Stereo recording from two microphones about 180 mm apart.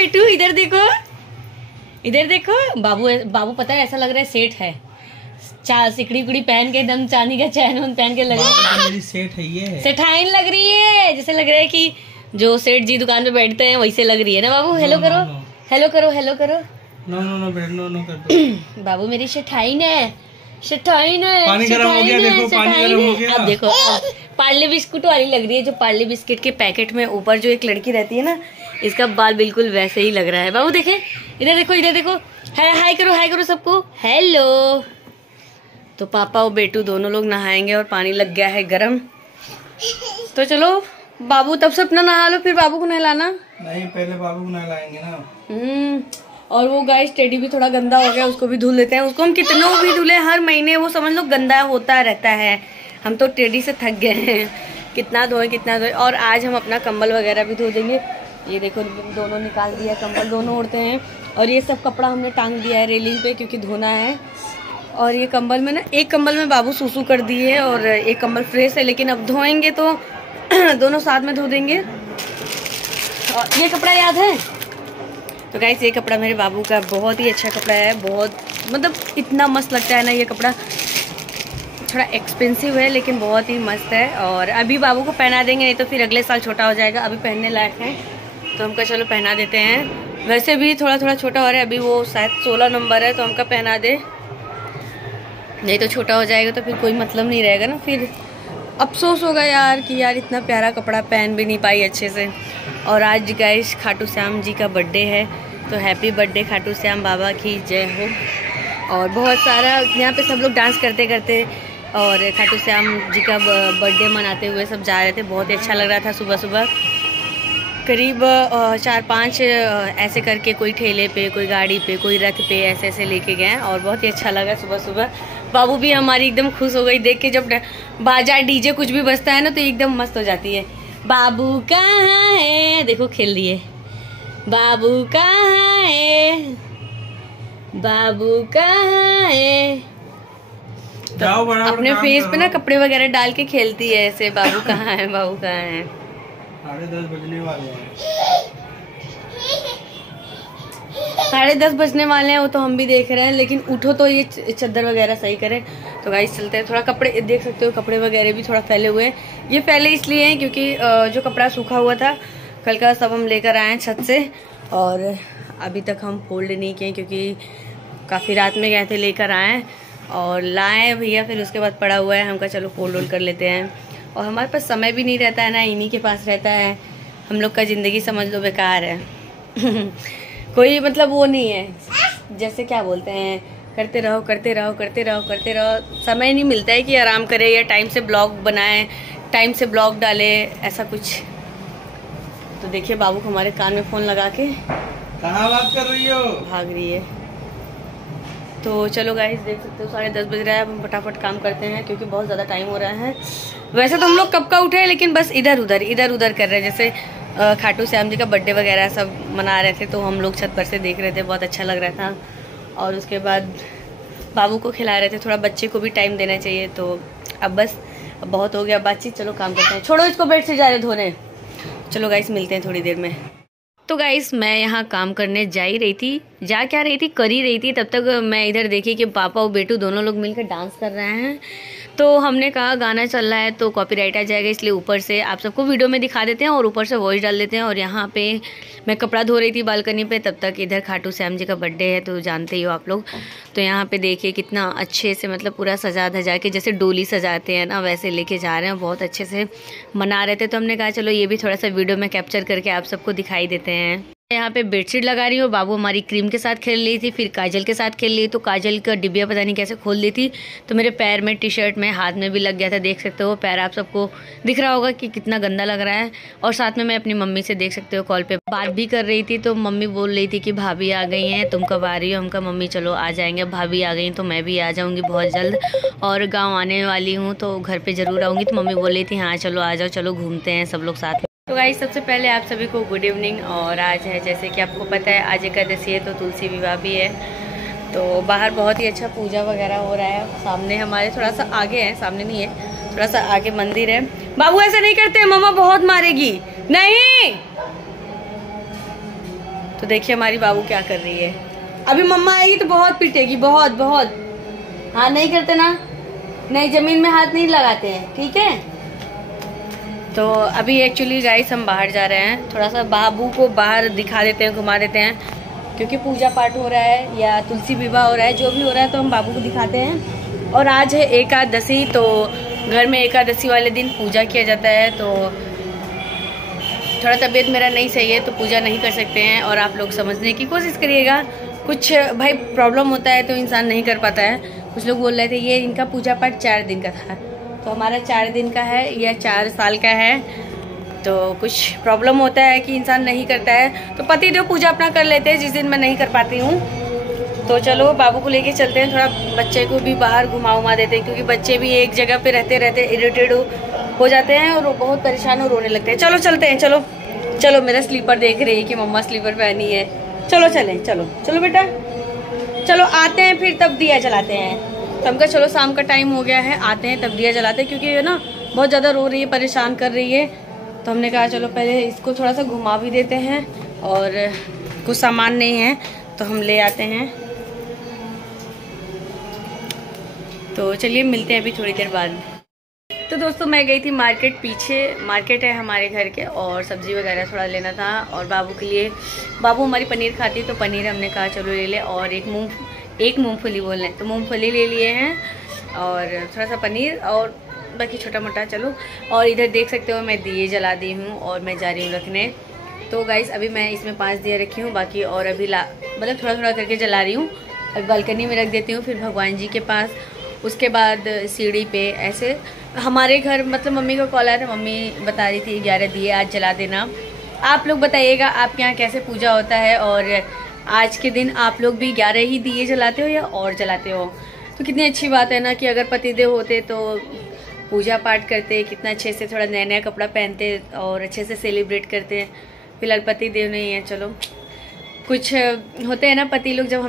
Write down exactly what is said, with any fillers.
बेटू इधर देखो, इधर देखो। बाबू बाबू पता है ऐसा लग रहा है सेठ है, चा सिकड़ी कुड़ी पहन के एकदम चांदी का चैन पहन के लग रहा है। मेरी सेठ है ये, सेठाइन लग रही है, जैसे लग रहा है कि जो सेठ जी दुकान पे बैठते हैं वैसे लग रही है ना बाबू। हेलो करो, हेलो करो, हेलो करो। No no no no no कर दो। बाबू मेरी सेठाइन है, सेठाइन है। पानी गरम हो गया, देखो पानी गरम हो गया। अब देखो पार्ले बिस्कुट वाली लग रही है, जो पार्ले बिस्किट के पैकेट में ऊपर जो एक लड़की रहती है ना, इसका बाल बिल्कुल वैसे ही लग रहा है। बाबू देखे, इधर देखो, इधर देखो। हाय करो, हाय करो सबको, हेलो। तो पापा और बेटू दोनों लोग नहाएंगे और पानी लग गया है गरम। तो चलो बाबू तब से अपना नहा लो, फिर बाबू को नहलाना। नहीं, पहले बाबू को नहलाएंगे ना। हम्म और वो गाइस टेडी भी थोड़ा गंदा हो गया, उसको भी धुल देते हैं। उसको हम कितनों भी धुले, हर महीने वो समझ लो गंदा होता रहता है। हम तो टेडी से थक गए हैं, कितना धोए कितना धोए। और आज हम अपना कंबल वगैरह भी धो देंगे। ये देखो दोनों निकाल दिया कंबल, दोनों उड़ते हैं। और ये सब कपड़ा हमने टांग दिया है रेलिंग पे क्योंकि धोना है। और ये कंबल में ना, एक कंबल में बाबू सूसू कर दिए और एक कंबल फ्रेश है, लेकिन अब धोएंगे तो दोनों साथ में धो देंगे। और ये कपड़ा याद है तो गाइस, ये कपड़ा मेरे बाबू का बहुत ही अच्छा कपड़ा है, बहुत मतलब इतना मस्त लगता है ना। ये कपड़ा थोड़ा एक्सपेंसिव है लेकिन बहुत ही मस्त है। और अभी बाबू को पहना देंगे, नहीं तो फिर अगले साल छोटा हो जाएगा। अभी पहनने लायक है तो हमका चलो पहना देते हैं। वैसे भी थोड़ा थोड़ा छोटा हो रहा है, अभी वो शायद सोलह नंबर है तो हमका पहना दे, नहीं तो छोटा हो जाएगा तो फिर कोई मतलब नहीं रहेगा ना। फिर अफसोस होगा यार कि यार इतना प्यारा कपड़ा पहन भी नहीं पाई अच्छे से। और आज गाइस खाटू श्याम जी का बर्थडे है, तो हैप्पी बर्थडे खाटू श्याम बाबा की जय हो। और बहुत सारा यहाँ पे सब लोग डांस करते करते और खाटू श्याम जी का बर्थडे मनाते हुए सब जा रहे थे। बहुत ही अच्छा लग रहा था। सुबह सुबह करीब चार पांच ऐसे करके कोई ठेले पे, कोई गाड़ी पे, कोई रथ पे ऐसे ऐसे लेके गए और बहुत ही अच्छा लगा सुबह सुबह। बाबू भी हमारी एकदम खुश हो गई देख के, जब बाजा डीजे कुछ भी बजता है ना तो एकदम मस्त हो जाती है। बाबू कहाँ है, देखो खेल रही है। बाबू कहाँ है, बाबू कहाँ है। तो अपने फेस पे ना कपड़े वगैरह डाल के खेलती है ऐसे, बाबू कहाँ है, बाबू कहाँ है। साढ़े दस बजने वाले हैं, साढ़े दस बजने वाले हैं, वो तो हम भी देख रहे हैं। लेकिन उठो तो ये चद्दर वगैरह सही करें। तो गाइस चलते हैं। थोड़ा कपड़े देख सकते हो, कपड़े वगैरह भी थोड़ा फैले हुए हैं। ये फैले इसलिए हैं क्योंकि जो कपड़ा सूखा हुआ था कल का सब हम लेकर आए हैं छत से, और अभी तक हम फोल्ड नहीं किए क्योंकि काफ़ी रात में गए थे, लेकर आए और लाए भैया, फिर उसके बाद पड़ा हुआ है। हम कहा चलो फोल्ड वोल्ड कर लेते हैं। और हमारे पास समय भी नहीं रहता है ना, इन्हीं के पास रहता है। हम लोग का ज़िंदगी समझ लो बेकार है। कोई मतलब वो नहीं है, जैसे क्या बोलते हैं, करते रहो करते रहो करते रहो करते रहो। समय नहीं मिलता है कि आराम करें या टाइम से ब्लॉग बनाएं, टाइम से ब्लॉग डालें, ऐसा कुछ। तो देखिए बाबू को हमारे कान में फ़ोन लगा के कहाँ बात कर रही हो, भाग रही है। तो चलो गाइस देख सकते हो साढ़े दस बज रहा है। अब हम फटाफट काम करते हैं क्योंकि बहुत ज़्यादा टाइम हो रहा है। वैसे तो हम लोग कब का उठे हैं, लेकिन बस इधर उधर इधर उधर कर रहे हैं। जैसे खाटू श्याम जी का बर्थडे वगैरह सब मना रहे थे तो हम लोग छत पर से देख रहे थे, बहुत अच्छा लग रहा था। और उसके बाद बाबू को खिला रहे थे, थोड़ा बच्चे को भी टाइम देना चाहिए। तो अब बस अब बहुत हो गया बातचीत, चलो काम करते हैं। छोड़ो इसको, बेड से जा रहे धोने। चलो गाइस मिलते हैं थोड़ी देर में। तो गाइस मैं यहाँ काम करने जा ही रही थी, जा क्या रही थी, कर ही रही थी। तब तक मैं इधर देखी कि पापा और बेटू दोनों लोग मिलकर डांस कर रहे हैं। तो हमने कहा गाना चल रहा है तो कॉपीराइट आ जाएगा, इसलिए ऊपर से आप सबको वीडियो में दिखा देते हैं और ऊपर से वॉइस डाल देते हैं। और यहाँ पे मैं कपड़ा धो रही थी बालकनी पे, तब तक इधर खाटू श्याम जी का बर्थडे है तो जानते ही हो आप लोग। तो यहाँ पे देखिए कितना अच्छे से मतलब पूरा सजा धजा के जैसे डोली सजाते हैं ना वैसे लेके जा रहे हैं, बहुत अच्छे से मना रहे थे। तो हमने कहा चलो ये भी थोड़ा सा वीडियो में कैप्चर करके आप सबको दिखाई देते हैं। यहाँ पे बेडशीट लगा रही हूँ, बाबू हमारी क्रीम के साथ खेल रही थी, फिर काजल के साथ खेल रही, तो काजल का डिब्बिया पता नहीं कैसे खोल दी थी तो मेरे पैर में, टी शर्ट में, हाथ में भी लग गया था। देख सकते हो पैर आप सबको दिख रहा होगा कि कितना गंदा लग रहा है। और साथ में मैं अपनी मम्मी से देख सकते हो कॉल पे बात भी कर रही थी, तो मम्मी बोल रही थी कि भाभी आ गई हैं, तुम कब आ रही हो? हम कहा मम्मी चलो आ जाएंगे, भाभी आ गई तो मैं भी आ जाऊँगी बहुत जल्द, और गाँव आने वाली हूँ तो घर पर ज़रूर आऊँगी। तो मम्मी बोल रही थी हाँ चलो आ जाओ, चलो घूमते हैं सब लोग साथ में। तो गाइस सबसे पहले आप सभी को गुड इवनिंग। और आज है जैसे कि आपको पता है आज एकादशी है तो तुलसी विवाह भी है, तो बाहर बहुत ही अच्छा पूजा वगैरह हो रहा है। सामने हमारे थोड़ा सा आगे है, सामने नहीं है, थोड़ा सा आगे मंदिर है। बाबू ऐसा नहीं करते, मम्मा बहुत मारेगी, नहीं। तो देखिए हमारी बाबू क्या कर रही है, अभी मम्मा आएगी तो बहुत पीटेगी, बहुत बहुत। हाँ नहीं करते ना, नहीं जमीन में हाथ नहीं लगाते हैं, ठीक है। तो अभी एक्चुअली गाइस हम बाहर जा रहे हैं, थोड़ा सा बाबू को बाहर दिखा देते हैं, घुमा देते हैं, क्योंकि पूजा पाठ हो रहा है या तुलसी विवाह हो रहा है, जो भी हो रहा है तो हम बाबू को दिखाते हैं। और आज है एकादशी, तो घर में एकादशी वाले दिन पूजा किया जाता है। तो थोड़ा तबीयत मेरा नहीं सही है तो पूजा नहीं कर सकते हैं, और आप लोग समझने की कोशिश करिएगा। कुछ भाई प्रॉब्लम होता है तो इंसान नहीं कर पाता है। कुछ लोग बोल रहे थे ये इनका पूजा पाठ चार दिन का था, तो हमारा चार दिन का है या चार साल का है, तो कुछ प्रॉब्लम होता है कि इंसान नहीं करता है। तो पति देव पूजा अपना कर लेते हैं जिस दिन मैं नहीं कर पाती हूँ। तो चलो बाबू को लेके चलते हैं, थोड़ा बच्चे को भी बाहर घुमा उमा देते हैं, क्योंकि बच्चे भी एक जगह पे रहते रहते इरिटेट हो जाते हैं और बहुत परेशान और रोने लगते हैं। चलो चलते हैं, चलो चलो। मेरा स्लीपर देख रही है कि मम्मा स्लीपर पहनी है, चलो चलें, चलो चलो बेटा चलो, आते हैं फिर तब दिया जलाते हैं। तब का चलो शाम का टाइम हो गया है, आते हैं तब दिया जलाते हैं, क्योंकि ये ना बहुत ज़्यादा रो रही है, परेशान कर रही है। तो हमने कहा चलो पहले इसको थोड़ा सा घुमा भी देते हैं, और कुछ सामान नहीं है तो हम ले आते हैं। तो चलिए मिलते हैं अभी थोड़ी देर बाद। तो दोस्तों मैं गई थी मार्केट, पीछे मार्केट है हमारे घर के, और सब्जी वगैरह थोड़ा लेना था। और बाबू के लिए, बाबू हमारी पनीर खाती है तो पनीर हमने कहा चलो ले ले, और एक मूंग एक मूंगफली बोल रहे हैं तो मूंगफली ले लिए हैं, और थोड़ा सा पनीर और बाकी छोटा मोटा चलो। और इधर देख सकते हो मैं दिए जला दी हूँ और मैं जा रही हूँ रखने। तो गाइस अभी मैं इसमें पांच दिए रखी हूँ, बाकी और अभी ला मतलब थोड़ा थोड़ा करके जला रही हूँ। अभी बालकनी में रख देती हूँ, फिर भगवान जी के पास, उसके बाद सीढ़ी पे। ऐसे हमारे घर मतलब मम्मी का कॉल आया था, मम्मी बता रही थी ग्यारह दिए आज जला देना। आप लोग बताइएगा आपके यहाँ कैसे पूजा होता है, और आज के दिन आप लोग भी ग्यारह ही दिए जलाते हो या और जलाते हो? तो कितनी अच्छी बात है ना कि अगर पतिदेव होते तो पूजा पाठ करते, कितना अच्छे से थोड़ा नया नया कपड़ा पहनते और अच्छे से सेलिब्रेट करते। फिलहाल पतिदेव नहीं है, चलो कुछ होते हैं ना पति लोग, जब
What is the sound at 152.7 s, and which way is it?
A woman's voice, 25° right (ahead or behind).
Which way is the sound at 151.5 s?
5° right (ahead or behind).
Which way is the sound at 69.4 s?
5° left (ahead or behind).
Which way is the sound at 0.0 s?
30° right (ahead or behind).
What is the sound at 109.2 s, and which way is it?
Speech, 5° left (ahead or behind).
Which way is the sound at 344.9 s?
Centre (ahead or behind).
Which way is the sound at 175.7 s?
20° right (ahead or behind).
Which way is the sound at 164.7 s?
15° right (ahead or behind).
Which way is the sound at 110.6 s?
Centre (ahead or behind).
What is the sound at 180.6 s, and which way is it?
A woman's voice, 5° right (ahead or behind).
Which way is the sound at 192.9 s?
20° right (ahead or behind).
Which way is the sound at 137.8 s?
25° right (ahead or behind).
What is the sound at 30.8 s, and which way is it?
Speech, 30° right (ahead or behind).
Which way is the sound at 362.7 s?
5° right (ahead or behind).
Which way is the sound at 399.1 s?
5° right (ahead or behind).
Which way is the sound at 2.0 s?
35° right (ahead or behind).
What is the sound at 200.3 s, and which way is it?
Speech, 5° right (ahead or behind).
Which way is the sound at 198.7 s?
5° right (ahead or behind).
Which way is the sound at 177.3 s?
Centre (ahead or behind).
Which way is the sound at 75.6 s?
Centre (ahead or behind).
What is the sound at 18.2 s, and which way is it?
A woman's voice, 25° right (ahead or behind).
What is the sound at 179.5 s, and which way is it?
A woman's voice, 15° left (ahead or behind).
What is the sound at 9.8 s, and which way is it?
A woman's voice, 30° right (ahead or behind).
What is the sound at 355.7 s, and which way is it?
A woman's voice, 5° left (ahead or behind).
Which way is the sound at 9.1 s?
10° right (ahead or behind).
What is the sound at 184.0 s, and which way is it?
Speech, 5° left (ahead or behind).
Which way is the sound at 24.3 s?
30° right (ahead or behind).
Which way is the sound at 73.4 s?
15° left (ahead or behind).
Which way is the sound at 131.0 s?
15° right (ahead or behind).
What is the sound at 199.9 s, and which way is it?
A woman's voice, 10° left (ahead or behind).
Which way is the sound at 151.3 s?
5° left (ahead or behind).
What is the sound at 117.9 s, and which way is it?
A woman's voice, 5° right (ahead or behind).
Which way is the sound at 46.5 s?
35° left (ahead or behind).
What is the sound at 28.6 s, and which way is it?
Speech, 10° left (ahead or behind).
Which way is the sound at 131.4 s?
30° right (ahead or behind).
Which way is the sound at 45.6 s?
Centre (ahead or behind).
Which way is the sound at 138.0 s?
25° right (ahead or behind).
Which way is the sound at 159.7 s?
5° right (ahead or behind).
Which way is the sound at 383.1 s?
10° left (ahead or behind).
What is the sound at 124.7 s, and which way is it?
A woman's voice, 20° left (ahead or behind).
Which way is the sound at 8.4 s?
5° left (ahead or behind).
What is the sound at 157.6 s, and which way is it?
A woman's voice, 25° right (ahead or behind).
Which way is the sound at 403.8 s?
15° right (ahead or behind).